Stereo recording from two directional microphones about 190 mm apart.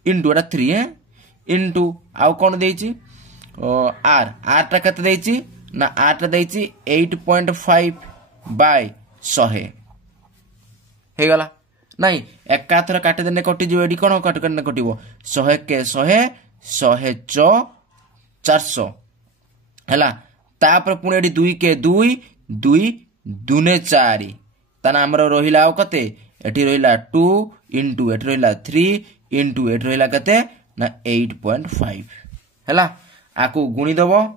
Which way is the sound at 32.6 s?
20° right (ahead or behind).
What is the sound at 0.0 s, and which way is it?
Speech, 40° right (ahead or behind).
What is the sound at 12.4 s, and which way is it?
Speech, 35° right (ahead or behind).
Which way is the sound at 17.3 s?
45° right (ahead or behind).